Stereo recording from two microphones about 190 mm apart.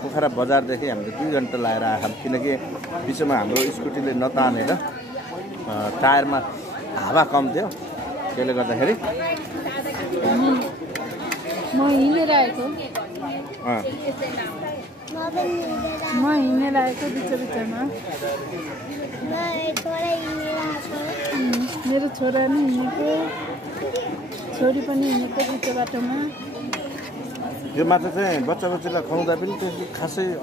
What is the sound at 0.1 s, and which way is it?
Speech, 15° left (ahead or behind).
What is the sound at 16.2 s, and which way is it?
Speech, 10° right (ahead or behind).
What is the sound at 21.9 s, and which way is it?
Speech, 25° right (ahead or behind).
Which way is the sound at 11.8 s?
25° right (ahead or behind).